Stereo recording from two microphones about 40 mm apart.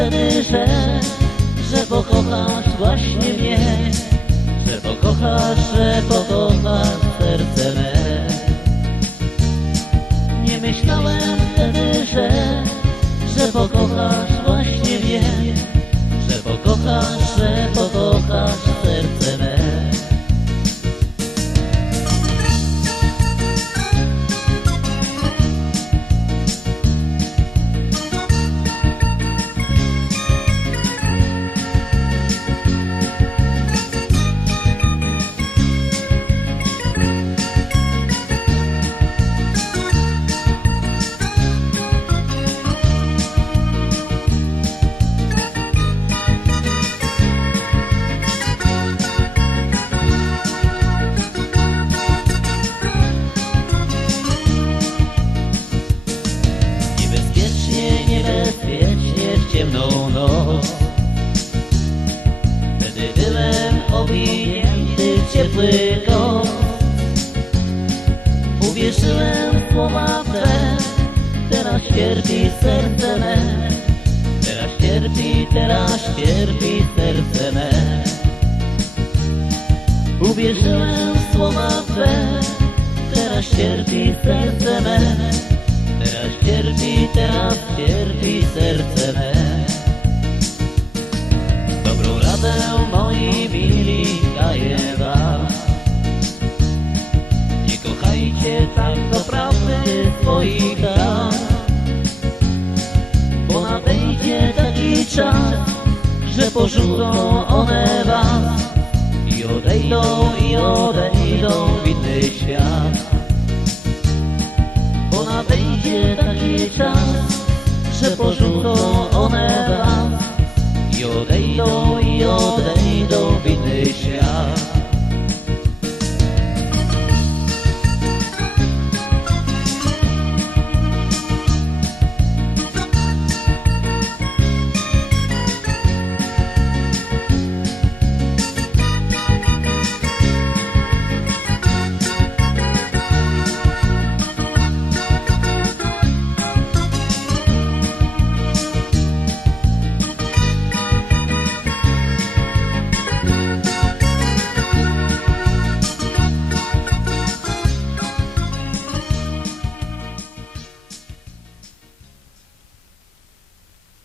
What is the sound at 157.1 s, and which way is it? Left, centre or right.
Music, left.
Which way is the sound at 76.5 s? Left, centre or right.
Left.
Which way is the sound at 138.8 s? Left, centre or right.
Left.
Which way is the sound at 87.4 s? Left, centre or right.
Left.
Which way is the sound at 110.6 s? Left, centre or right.
Left.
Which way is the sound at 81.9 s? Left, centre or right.
Left.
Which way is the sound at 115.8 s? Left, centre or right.
Left.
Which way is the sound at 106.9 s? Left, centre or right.
Left.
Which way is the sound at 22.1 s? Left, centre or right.
Centre.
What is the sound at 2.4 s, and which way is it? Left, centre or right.
Music, left.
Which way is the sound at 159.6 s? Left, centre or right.
Left.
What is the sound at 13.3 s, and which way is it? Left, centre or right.
Music, centre.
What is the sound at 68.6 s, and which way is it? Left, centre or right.
Music, centre.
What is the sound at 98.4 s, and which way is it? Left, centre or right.
Music, left.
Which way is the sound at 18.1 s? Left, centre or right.
Left.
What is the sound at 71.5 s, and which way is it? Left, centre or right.
Music, left.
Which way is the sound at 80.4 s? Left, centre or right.
Left.